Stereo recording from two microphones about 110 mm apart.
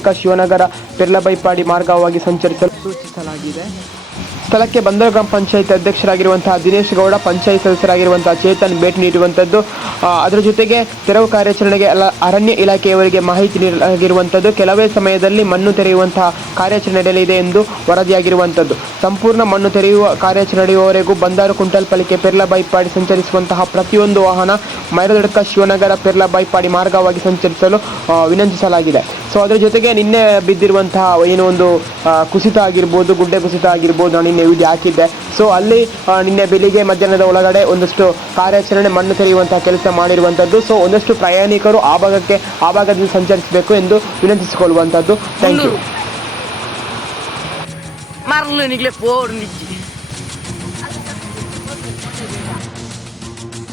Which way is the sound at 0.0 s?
20° right (ahead or behind).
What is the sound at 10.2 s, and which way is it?
Speech, 20° right (ahead or behind).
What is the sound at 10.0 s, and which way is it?
Speech, 5° right (ahead or behind).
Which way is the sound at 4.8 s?
20° right (ahead or behind).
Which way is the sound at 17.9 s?
30° right (ahead or behind).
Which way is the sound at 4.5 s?
35° right (ahead or behind).